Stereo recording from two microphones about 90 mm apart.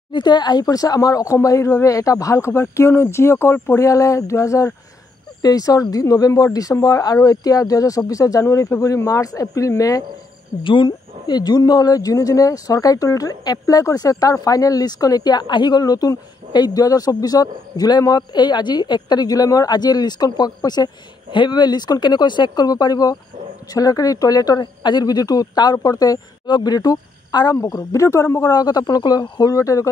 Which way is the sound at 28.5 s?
45° left (ahead or behind).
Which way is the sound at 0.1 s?
55° left (ahead or behind).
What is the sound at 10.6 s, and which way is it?
Speech, 65° left (ahead or behind).